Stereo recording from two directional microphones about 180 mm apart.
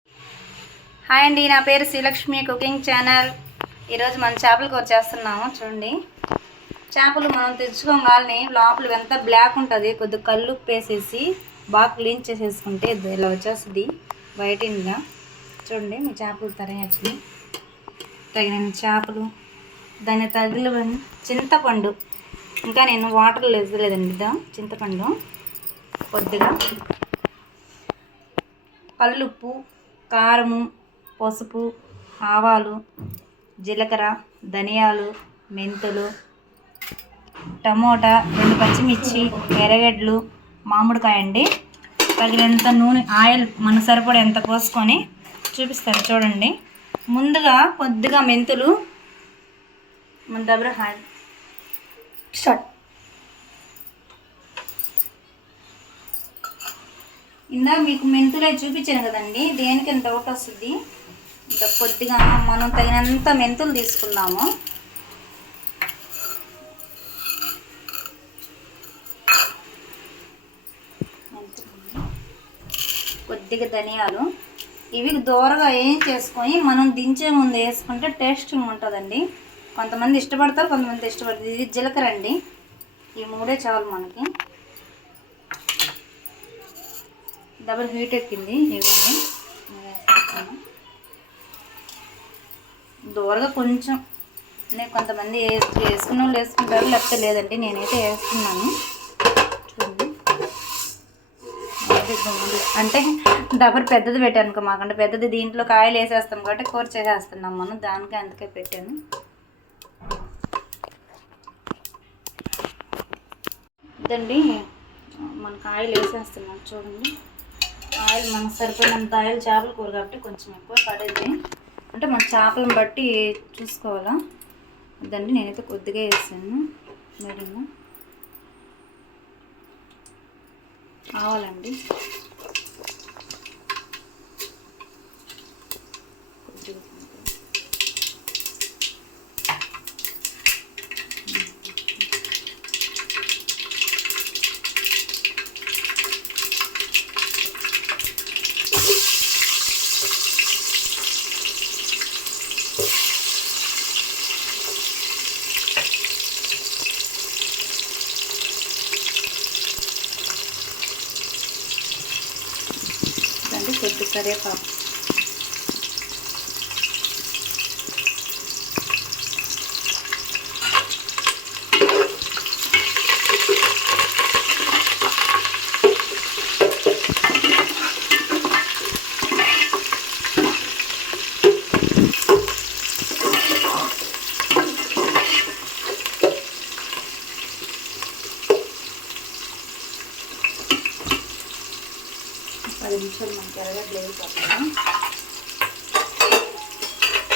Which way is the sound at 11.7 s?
35° right (ahead or behind).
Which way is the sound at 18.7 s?
40° right (ahead or behind).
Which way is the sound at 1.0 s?
10° right (ahead or behind).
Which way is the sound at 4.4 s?
15° right (ahead or behind).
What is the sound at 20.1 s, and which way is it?
A woman's voice, 50° right (ahead or behind).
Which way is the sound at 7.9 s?
60° right (ahead or behind).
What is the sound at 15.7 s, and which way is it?
A woman's voice, 50° right (ahead or behind).